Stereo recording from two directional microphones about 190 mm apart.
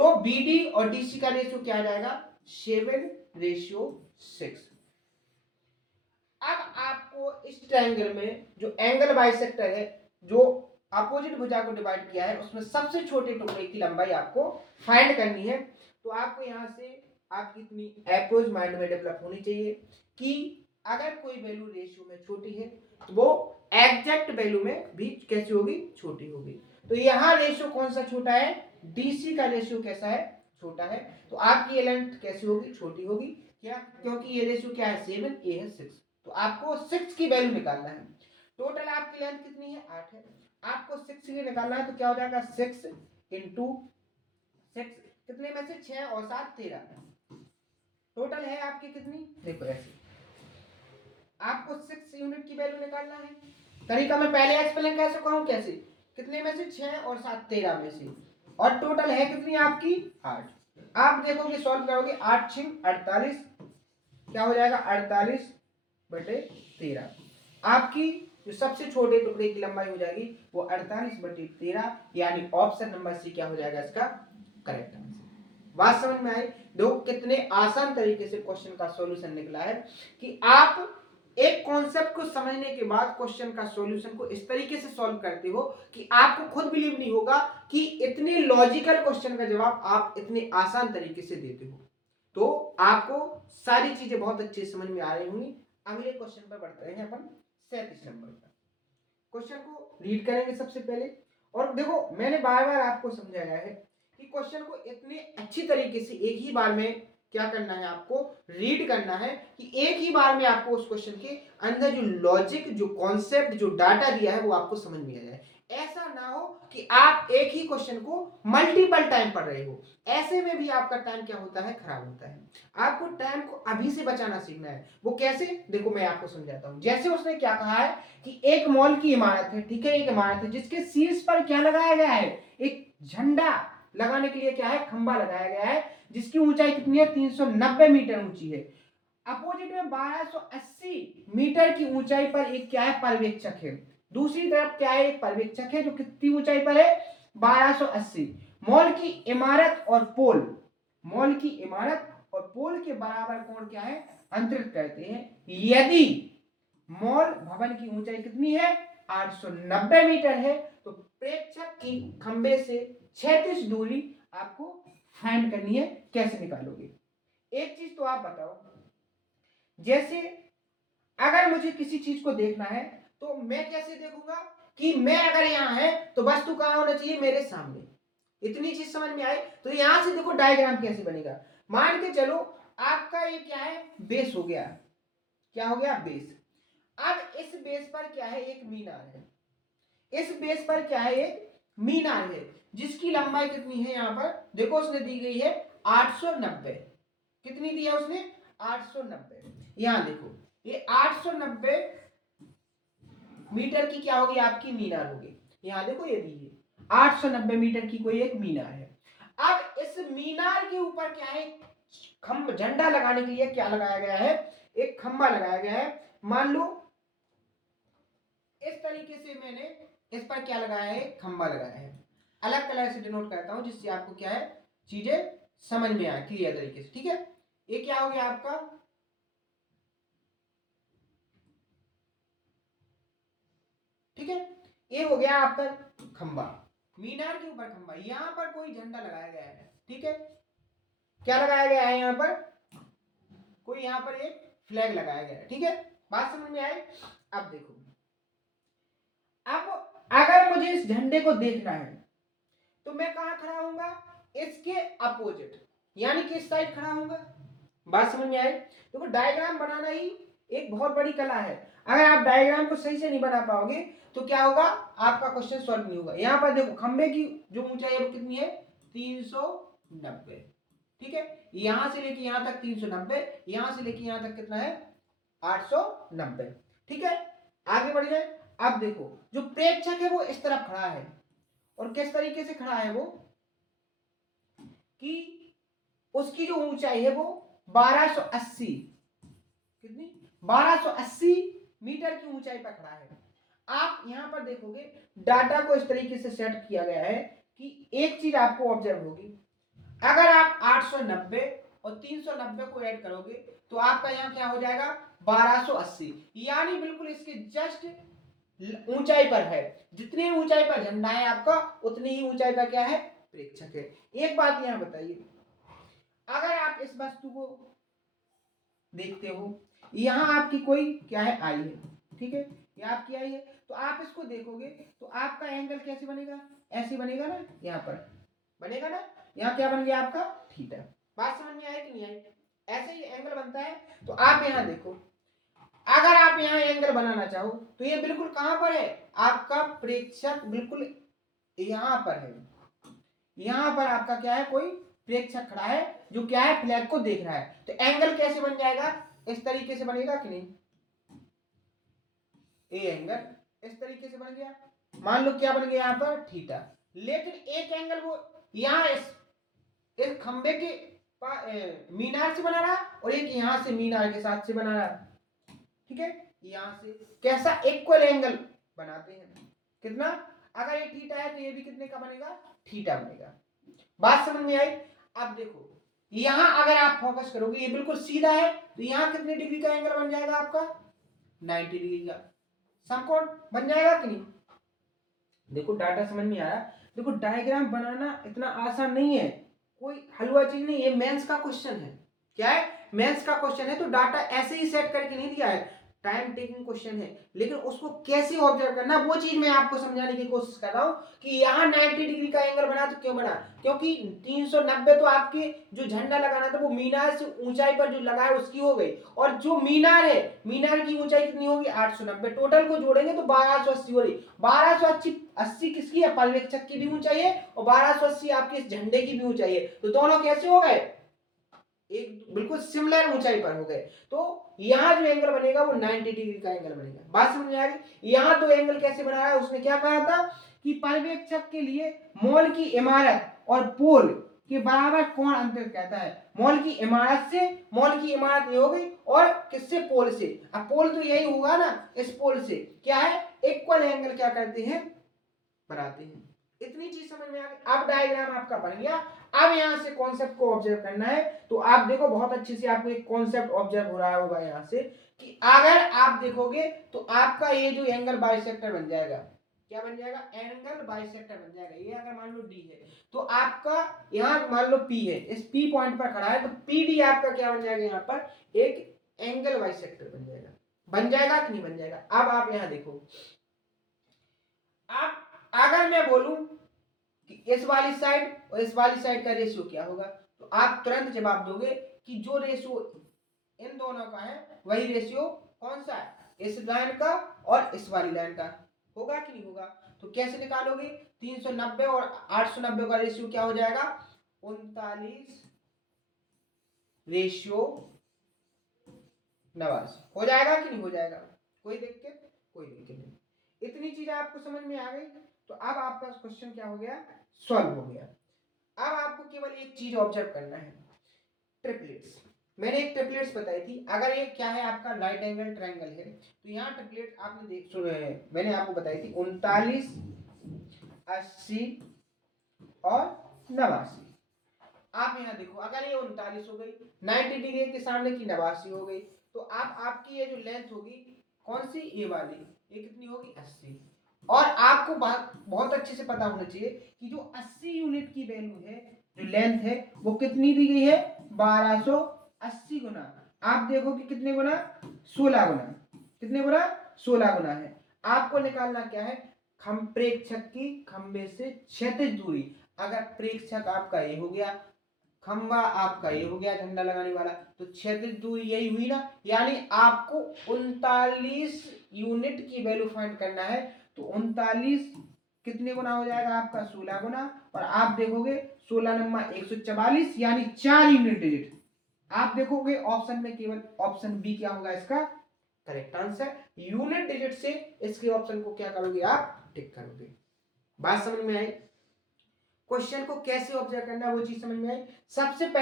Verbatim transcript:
तो बीडी और डीसी का रेशियो क्या आ जाएगा, सेवन रेशियो सिक्स। अब आपको इस ट्रायंगल में जो एंगल बाइसेक्टर है, जो अपोजिट भुजा को डिवाइड किया है, उसमें सबसे छोटे टुकड़े की लंबाई आपको फाइंड करनी है। तो आपको यहाँ से आपकी इतनी अप्रोच माइंड में डेवलप होनी चाहिए कि अगर कोई वैल्यू रेशियो में छोटी है तो वो एग्जैक्ट वैल्यू में भी कैसी होगी, छोटी होगी। तो यहाँ रेशियो कौन सा छोटा है, डीसी का रेशियो कैसा है, छोटा है। तो आपकी ये लेंथ कैसी होगी, छोटी होगी। क्या, क्योंकि ये रेशियो क्या है, सेवन, ए है सिक्स। तो आपको सिक्स की वैल्यू निकालना है। टोटल आपकी लेंथ कितनी है, आठ है। आपको सिक्स की निकालना है तो क्या हो जाएगा, सिक्स इंटू सिक्स, कितने में से छह और सात तेरह, टोटल है आपकी कितनी, देखो ऐसे आपको सिक्स यूनिट की वैल्यू निकालना है। तरीका मैं पहले एक्सप्लेन कर सकता हूँ कैसे, कितने में से छह और सात तेरह में से, और टोटल है कितनी आपकी, आठ। आप देखोगे सॉल्व करोगे, आठ छिंग अड़तालीस, क्या हो जाएगा, अड़तालीस बटे तेरह। आपकी जो सबसे छोटे टुकड़े की लंबाई हो जाएगी वो अड़तालीस बटे तेरह, यानी ऑप्शन नंबर सी क्या हो जाएगा इसका करेक्ट आंसर। बात समझ में आई। देखो कितने आसान तरीके से क्वेश्चन का सॉल्यूशन निकला है कि आप एक कॉन्सेप्ट को समझने के बाद क्वेश्चन का सॉल्यूशन को इस तरीके से सॉल्व करते हो कि आपको खुद बिलीव नहीं होगा कि इतने लॉजिकल क्वेश्चन का जवाब आप इतने आसान तरीके से देते हो। तो आपको सारी चीजें बहुत अच्छे समझ में आ रही होंगी। अगले क्वेश्चन पर बढ़ते हैं अपन सैंतीस नंबर पर। क्वेश्चन को रीड करेंगे सबसे पहले। और देखो मैंने बार बार आपको समझाया है कि क्वेश्चन को इतने अच्छी तरीके से एक ही बार में क्या करना है, आपको रीड करना है कि एक ही बार में आपको उस क्वेश्चन के अंदर जो लॉजिक, जो कॉन्सेप्ट, जो डाटा दिया है वो आपको समझ में आ जाए। ऐसा ना हो कि आप एक ही क्वेश्चन को मल्टीपल टाइम पढ़ रहे हो, ऐसे में भी आपका टाइम क्या होता है, खराब होता है। आपको टाइम को अभी से बचाना सीखना है। वो कैसे, देखो मैं आपको समझाता हूं। जैसे उसने क्या कहा है कि एक मॉल की इमारत है, ठीक है, एक इमारत है जिसके शीर्ष पर क्या लगाया गया है, एक झंडा लगाने के लिए क्या है, खंबा लगाया गया है, जिसकी ऊंचाई कितनी है, तीन सौ नब्बे मीटर ऊंची है। अपोजिट में बारह सौ अस्सी मीटर की ऊंचाई पर एक क्या है, पर्यवेक्षक है। दूसरी तरफ क्या है, एक पर्यवेक्षक है जो कितनी ऊंचाई पर है, बारह सौ अस्सी। मॉल की इमारत और पोल, मॉल की इमारत और पोल के बराबर कोण क्या है, अंतरित करते हैं। यदि मॉल भवन की ऊंचाई कितनी है, आठ सौ नब्बे मीटर है, तो प्रेक्षक की खंबे से क्षैतिज दूरी आपको फाइंड करनी है। कैसे निकालोगे, एक चीज तो आप बताओ। जैसे अगर मुझे किसी चीज को देखना है तो मैं कैसे देखूंगा कि मैं अगर यहाँ है तो वस्तु कहाँ होना चाहिए, मेरे सामने। इतनी चीज समझ में आई। तो यहां से देखो डायग्राम कैसे बनेगा। मान के चलो आपका ये क्या है, बेस हो गया, क्या हो गया, बेस। अब इस बेस पर क्या है, एक मीनार है। इस बेस पर क्या है, एक मीनार है जिसकी लंबाई कितनी है, यहाँ पर देखो उसने दी गई है आठ सौ नब्बे। कितनी दी है उसने, आठ सौ नब्बे। यहाँ देखो ये आठ सौ नब्बे मीटर की क्या होगी, आपकी मीनार होगी। यहाँ देखो ये दी है आठ सौ नब्बे मीटर की कोई एक मीनार है। अब इस मीनार के ऊपर क्या है, खंभ, झंडा लगाने के लिए क्या लगाया गया है, एक खंबा लगाया गया है। मान लो इस तरीके से मैंने इस पर क्या लगाया है, खंबा लगाया है। अलग कलर से डिनोट करता हूं जिससे आपको क्या है, चीजें समझ में आए क्लियर तरीके से, ठीक है। ये क्या हो गया आपका, ठीक है, ये हो गया आपका खंबा, मीनार के ऊपर खंबा। यहां पर कोई झंडा लगाया गया है, ठीक है। क्या लगाया गया है, यहां पर कोई यहां पर एक फ्लैग लगाया गया है, ठीक है। बात समझ में आई। अब देखो, अब अगर मुझे इस झंडे को देखना है तो मैं कहां खड़ा होऊंगा, इसके अपोजिट, यानी कि इस साइड खड़ा होऊंगा। बात समझ में आई। देखो डायग्राम बनाना ही एक बहुत बड़ी कला है। अगर आप डायग्राम को सही से नहीं बना पाओगे तो क्या होगा, आपका क्वेश्चन सॉल्व नहीं होगा। यहाँ पर देखो खंबे की जो ऊंचाई है वो कितनी है, तीन सौ नब्बे, ठीक है। यहां से लेके यहां तक तीन सौ नब्बे, यहां से लेके यहां तक कितना है, आठ सौ नब्बे, ठीक है। आगे बढ़ जाए। अब देखो जो प्रेक्षक है वो इस तरफ खड़ा है, और किस तरीके से खड़ा है वो, कि उसकी जो ऊंचाई है वो बारह सौ अस्सी, कितनी, बारह सौ अस्सी मीटर की ऊंचाई पर खड़ा है। आप यहां पर देखोगे डाटा को इस तरीके से सेट किया गया है कि एक चीज आपको ऑब्जर्व होगी अगर आप आठ सौ नब्बे और तीन सौ नब्बे को ऐड करोगे तो आपका यहाँ क्या हो जाएगा बारह सौ अस्सी, यानी बिल्कुल इसके जस्ट ऊंचाई पर है। जितनी ऊंचाई पर झंडा है आपका उतनी ही ऊंचाई पर क्या है प्रेक्षक है। एक बात यहाँ बताइए, अगर आप इस वस्तु को देखते हो, यहाँ आपकी कोई क्या है आई है, ठीक है, ये आपकी आई है, तो आप इसको देखोगे तो आपका एंगल कैसे बनेगा, ऐसे बनेगा ना, यहाँ पर बनेगा ना, यहाँ क्या बन गया आपका थीटा। बात समझ में आई कि नहीं आई? ऐसे ही एंगल बनता है। तो आप यहाँ देखो, अगर आप यहाँ एंगल बनाना चाहो तो ये बिल्कुल कहाँ पर है, आपका प्रेक्षक बिल्कुल यहाँ पर है। यहाँ पर आपका क्या है, कोई प्रेक्षक खड़ा है जो क्या है फ्लैग को देख रहा है। तो एंगल कैसे बन जाएगा, इस तरीके से बनेगा कि नहीं, ये एंगल इस तरीके से बन गया, मान लो क्या बन गया यहाँ पर थीटा। लेकिन एक एंगल वो यहाँ इस इस खंबे के मीनार से बना रहा और एक यहाँ से मीनार के साथ से बना रहा, ठीक है, यहाँ से कैसा इक्वल एंगल बनाते हैं, कितना, अगर ये थीटा है तो ये भी कितने का बनेगा, थीटा बनेगा। बात समझ में आई? अब देखो यहाँ अगर आप फोकस करोगे ये बिल्कुल सीधा है तो यहाँ कितने डिग्री का एंगल बन जाएगा आपका नब्बे डिग्री का समकोण बन जाएगा कि नहीं। देखो डाटा समझ में आ रहा, देखो डायग्राम बनाना इतना आसान नहीं है, कोई हलवा चीज नहीं, ये मेंस का क्वेश्चन है। क्या है, मेंस का क्वेश्चन है। तो डाटा ऐसे ही सेट करके नहीं दिया है, टाइम टेकिंग क्वेश्चन है, लेकिन उसको कैसे ऑब्जर्व करना वो चीज मैं आपको समझाने की कोशिश कर रहा हूँ कि यहाँ नब्बे डिग्री का एंगल बना तो क्यों बना, क्योंकि तीन सौ नब्बे तो आपके जो झंडा लगाना था वो मीनार से ऊंचाई पर जो लगा है उसकी हो गई, और जो मीनार है मीनार की ऊंचाई कितनी होगी आठ सौ नब्बे, टोटल को जोड़ेंगे तो बारह सौ अस्सी हो रही। बारह सौ अस्सी अस्सी किसकी है, पर्यवेक्षक की भी ऊंचाई है, और बारह सौ अस्सी आपके इस झंडे की भी ऊंचाई है। तो दोनों कैसे हो गए, एक बिल्कुल सिमिलर ऊंचाई पर हो गए। तो यहाँ जो एंगल बनेगा वो नब्बे डिग्री का एंगल बनेगा। बात समझ में आ गई? यहाँ तो एंगल कैसे बना रहा है, उसने क्या कहा था कि पर्यवेक्षक के लिए मॉल की इमारत और पोल के बराबर कोण अंतर कहता है। मॉल की इमारत से, मॉल की इमारत ये हो गई, और किससे, पोल से। अब पोल तो यही होगा ना, इस पोल से क्या है इक्वल एंगल क्या करते हैं बनाते हैं। इतनी चीज समझ में आ गई। अब डायग्राम आपका बन गया। अब यहाँ से कॉन्सेप्ट को ऑब्जर्व करना है। तो आप देखो बहुत अच्छे से आपको एक कॉन्सेप्ट ऑब्जर्व हो रहा होगा यहाँ से कि अगर आप देखोगे तो आपका ये जो एंगल बाइसेक्टर बन जाएगा, क्या बन जाएगा, एंगल बाइसेक्टर बन जाएगा। ये अगर मान लो डी है तो आपका यहाँ मान लो पी है, इस पी पॉइंट पर खड़ा है तो पी डी आपका क्या बन जाएगा, यहाँ पर एक एंगल बाइसेक्टर बन जाएगा। बन जाएगा कि नहीं बन जाएगा? अब आप यहाँ देखो, आप अगर मैं बोलूं कि इस वाली साइड और इस वाली साइड का रेशियो क्या होगा, तो आप तुरंत जवाब दोगे कि जो रेशियो इन दोनों का है वही रेशियो कौन सा है, इस लाइन का और इस वाली लाइन का होगा कि नहीं होगा। तो कैसे निकालोगे, तीन सौ नब्बे और आठ सौ नब्बे का रेशियो क्या हो जाएगा, उनतालीस रेशियो नवासी हो जाएगा कि नहीं हो जाएगा। कोई दिक्कत कोई दिक्कत नहीं। इतनी चीज आपको समझ में आ गई। तो अब आपका क्वेश्चन क्या हो गया, सॉल्व हो गया। अब आपको केवल एक चीज ऑब्जर्व करना है, ट्रिपलेट्स। मैंने एक ट्रिपलेट्स बताई थी। अगर ये क्या है आपका राइट एंगल ट्रायंगल है तो यहाँ ट्रिपलेट आपने देख सुने हैं, मैंने आपको बताई थी उनतालीस, अस्सी और नवासी। आप यहाँ देखो, अगर ये उनतालीस हो गई, नब्बे डिग्री के सामने की नवासी हो गई, तो आप आपकी ये जो लेंथ होगी कौन सी, ये वाली, ये कितनी होगी, अस्सी। और आपको बहुत अच्छे से पता होना चाहिए कि जो अस्सी यूनिट की वैल्यू है, जो लेंथ है, वो कितनी दी गई है, बारह सौ अस्सी गुना। आप देखो कि कितने गुना, सोलह गुना। कितने गुना, सोलह गुना है। आपको निकालना क्या है, खम प्रेक्षक की खंबे से क्षैतिज दूरी। अगर प्रेक्षक आपका ये हो गया, खंबा आपका ये हो गया झंडा लगाने वाला, तो क्षैतिज दूरी यही हुई ना, यानी आपको उनतालीस यूनिट की वैल्यू फाइंड करना है। तो उनतालीस कितने गुना हो जाएगा आपका, सोलह गुना, और आप देखोगे सोलह नंबर एक सौ चवालीस, यानी चार यूनिट डिजिट। आप देखोगे ऑप्शन में केवल ऑप्शन बी क्या होगा इसका करेक्ट आंसर। यूनिट डिजिट से इसके ऑप्शन को क्या करोगे, आप टिक करोगे। बात समझ में आई? क्वेश्चन को कैसे ऑब्जर्व करना है वो चीज समझ में आई। सबसे पहले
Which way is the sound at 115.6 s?
20° left (ahead or behind).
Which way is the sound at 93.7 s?
15° left (ahead or behind).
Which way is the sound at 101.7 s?
10° left (ahead or behind).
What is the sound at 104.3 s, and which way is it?
A woman's voice, 15° left (ahead or behind).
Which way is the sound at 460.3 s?
25° left (ahead or behind).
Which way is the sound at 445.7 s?
15° left (ahead or behind).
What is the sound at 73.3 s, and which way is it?
A woman's voice, 25° left (ahead or behind).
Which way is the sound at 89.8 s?
20° left (ahead or behind).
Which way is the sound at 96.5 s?
15° left (ahead or behind).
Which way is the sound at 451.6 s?
10° left (ahead or behind).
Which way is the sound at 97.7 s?
20° left (ahead or behind).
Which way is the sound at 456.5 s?
25° left (ahead or behind).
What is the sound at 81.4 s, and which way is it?
A woman's voice, 15° left (ahead or behind).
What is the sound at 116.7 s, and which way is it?
Speech, 15° left (ahead or behind).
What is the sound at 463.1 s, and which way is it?
Speech, 25° left (ahead or behind).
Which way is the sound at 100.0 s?
10° left (ahead or behind).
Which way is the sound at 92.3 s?
10° left (ahead or behind).